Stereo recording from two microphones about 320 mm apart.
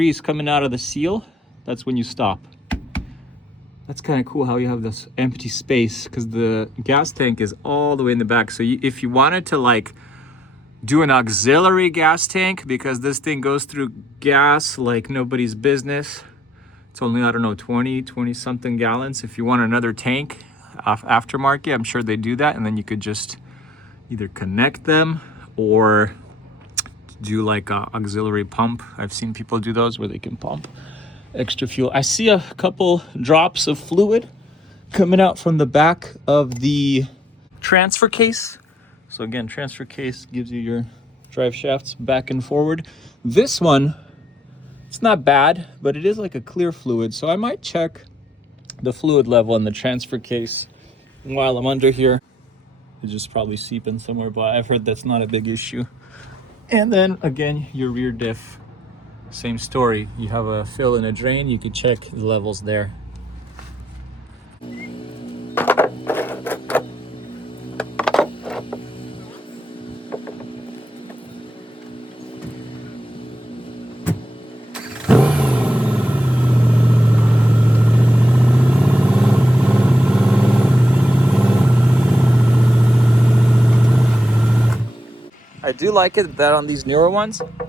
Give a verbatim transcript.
breeze coming out of the seal, that's when you stop. That's kind of cool how you have this empty space, because the gas tank is all the way in the back. So you, if you wanted to like do an auxiliary gas tank, because this thing goes through gas like nobody's business, it's only, I don't know, twenty, twenty something gallons. If you want another tank off aftermarket, I'm sure they do that, and then you could just either connect them or do like a auxiliary pump. I've seen people do those where they can pump extra fuel. I see a couple drops of fluid coming out from the back of the transfer case. So again, transfer case gives you your drive shafts back and forward. This one, it's not bad, but it is like a clear fluid. So I might check the fluid level in the transfer case while I'm under here. It's just probably seeping somewhere, but I've heard that's not a big issue. And then again, your rear diff, same story. You have a fill and a drain, you can check the levels there. I do like it that on these newer ones,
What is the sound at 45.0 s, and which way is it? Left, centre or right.
Speech, centre.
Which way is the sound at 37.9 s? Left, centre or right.
Centre.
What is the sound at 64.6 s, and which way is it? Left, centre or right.
Music, centre.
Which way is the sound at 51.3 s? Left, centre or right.
Centre.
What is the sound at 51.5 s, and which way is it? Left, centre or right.
Speech, centre.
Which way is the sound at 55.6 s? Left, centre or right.
Centre.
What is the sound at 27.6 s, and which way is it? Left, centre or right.
Speech, centre.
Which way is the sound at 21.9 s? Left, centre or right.
Centre.